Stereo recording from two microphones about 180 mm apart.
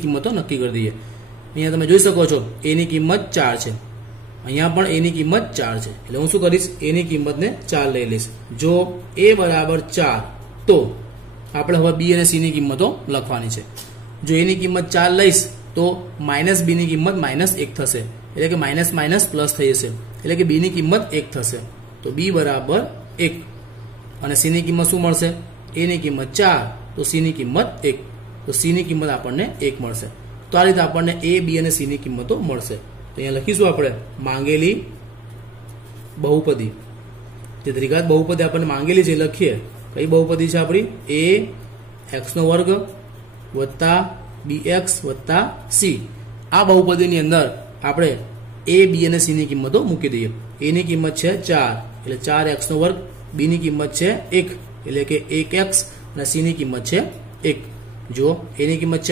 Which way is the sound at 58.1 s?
60° right (ahead or behind).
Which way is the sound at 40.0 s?
60° right (ahead or behind).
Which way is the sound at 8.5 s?
60° right (ahead or behind).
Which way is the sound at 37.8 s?
60° right (ahead or behind).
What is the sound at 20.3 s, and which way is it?
Speech, 60° right (ahead or behind).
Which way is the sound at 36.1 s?
65° right (ahead or behind).